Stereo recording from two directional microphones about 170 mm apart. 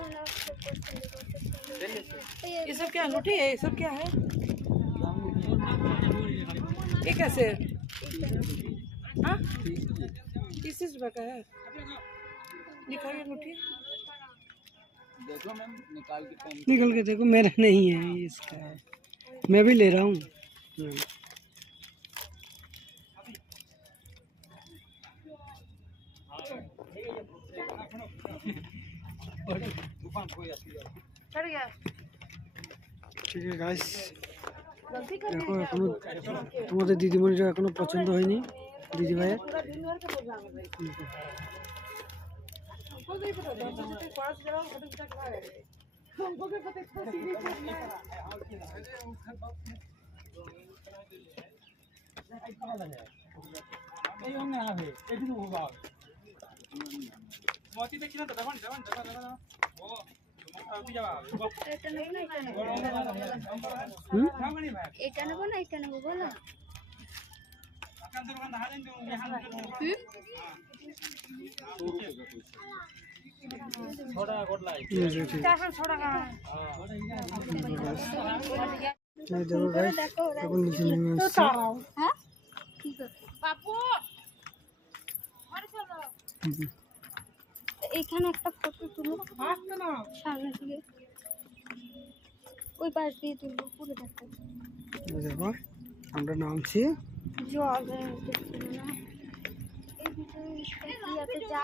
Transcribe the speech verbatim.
ये सब क्या अंगूठी है? ये सब क्या है? ये कैसे है? हाँ तीस तीस रुपये का है। निकालिए अंगूठी, देखो मैम निकाल के पहन निकल के देखो। मेरा नहीं है, इसका है। मैं भी ले रहा हूँ। चढ़ गया। ठीक है गाइस, देखो एखोनो তোমাদের দিদিমণিটা এখনো পছন্দ হয়নি দিদি ভাইয়ের। मोती देखी ना तो दबन दबन दबन दबन वो अभी जावा वो এটা নেব না এটা নেব হুম খামনি ভাই এটা নেব না এটা নেব বলো আকান্ত দোকান দেখা দেন তো यहाँ হুম छोटा कोट लाई টাকা छोटा का हां चलो देखो गाइस এখন নিচে নেমে আসছে। হ্যাঁ ঠিক আছে বাপু আরে চলো এখানে একটা ফটো তুলো। আসতে না সামনে থেকে ওই পাশ দিয়ে তুলবো পুরো দেখো। দেখো আমরা নামছি জল না এই ভিতরে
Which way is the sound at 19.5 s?
55° right (ahead or behind).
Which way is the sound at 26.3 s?
20° left (ahead or behind).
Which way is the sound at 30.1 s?
30° left (ahead or behind).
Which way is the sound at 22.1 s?
30° right (ahead or behind).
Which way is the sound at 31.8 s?
40° left (ahead or behind).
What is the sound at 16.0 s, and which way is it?
Speech, 35° right (ahead or behind).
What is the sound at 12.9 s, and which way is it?
Speech, centre (ahead or behind).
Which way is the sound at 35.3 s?
10° right (ahead or behind).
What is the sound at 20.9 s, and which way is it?
Camera, 35° right (ahead or behind).